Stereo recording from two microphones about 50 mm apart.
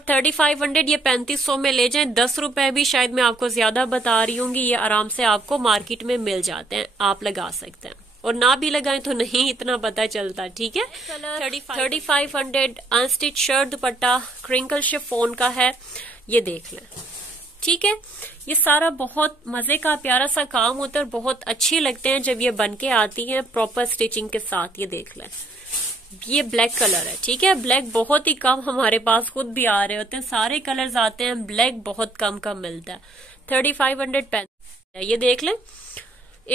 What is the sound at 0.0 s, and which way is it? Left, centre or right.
Speech, left.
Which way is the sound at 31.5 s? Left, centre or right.
Centre.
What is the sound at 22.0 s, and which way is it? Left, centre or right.
Speech, left.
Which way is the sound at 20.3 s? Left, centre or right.
Left.